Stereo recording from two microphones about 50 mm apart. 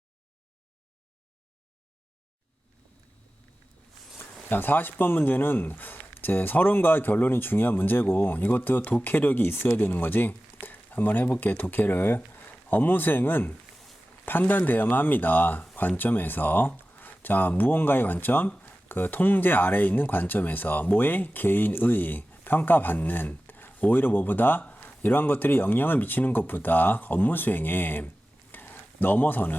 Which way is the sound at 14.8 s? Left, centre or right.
Left.